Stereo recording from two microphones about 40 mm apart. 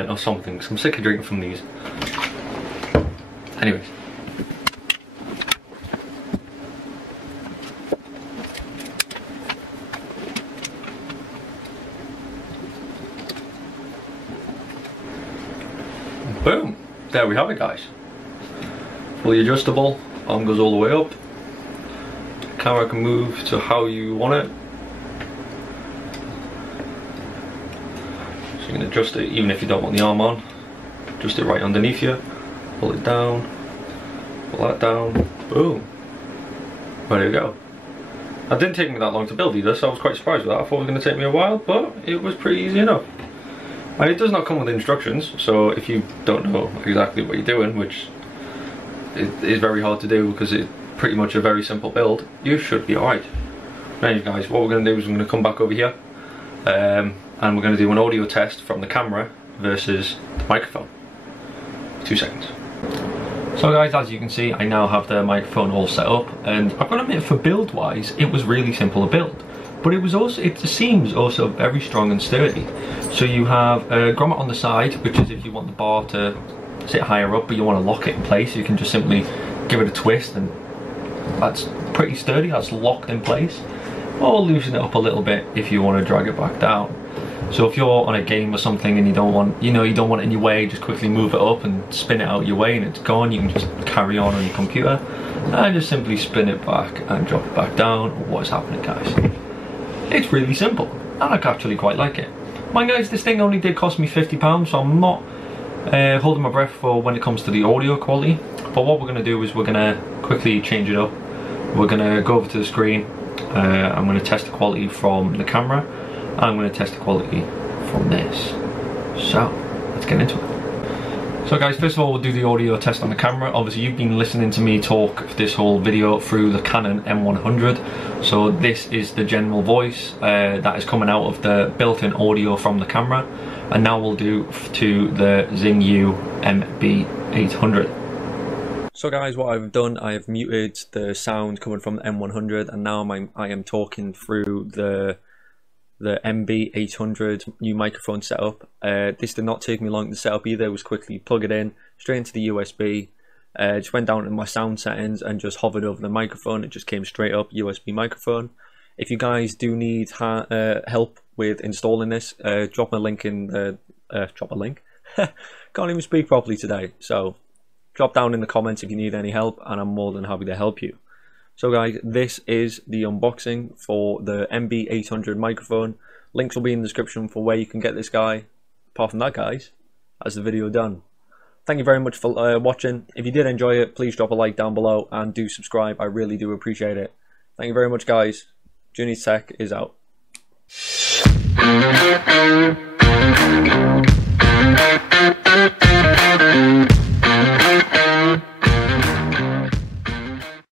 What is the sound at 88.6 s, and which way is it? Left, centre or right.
Speech, left.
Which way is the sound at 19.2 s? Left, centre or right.
Centre.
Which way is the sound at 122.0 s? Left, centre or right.
Centre.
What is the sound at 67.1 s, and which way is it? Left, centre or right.
Speech, left.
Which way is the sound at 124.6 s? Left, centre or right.
Left.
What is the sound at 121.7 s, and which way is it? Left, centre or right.
Speech, centre.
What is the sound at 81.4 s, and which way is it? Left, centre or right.
Speech, centre.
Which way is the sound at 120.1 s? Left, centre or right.
Centre.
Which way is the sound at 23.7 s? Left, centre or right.
Centre.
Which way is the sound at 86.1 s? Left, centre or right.
Centre.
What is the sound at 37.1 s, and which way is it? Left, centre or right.
Speech, centre.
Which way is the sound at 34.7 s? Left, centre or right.
Centre.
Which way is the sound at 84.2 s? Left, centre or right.
Centre.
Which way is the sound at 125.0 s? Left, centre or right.
Centre.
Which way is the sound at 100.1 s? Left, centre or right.
Centre.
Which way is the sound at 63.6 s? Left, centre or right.
Centre.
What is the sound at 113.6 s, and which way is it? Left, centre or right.
Speech, centre.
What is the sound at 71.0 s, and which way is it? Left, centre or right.
Speech, centre.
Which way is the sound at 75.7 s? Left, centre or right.
Centre.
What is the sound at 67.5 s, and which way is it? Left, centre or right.
Speech, centre.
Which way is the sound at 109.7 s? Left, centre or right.
Centre.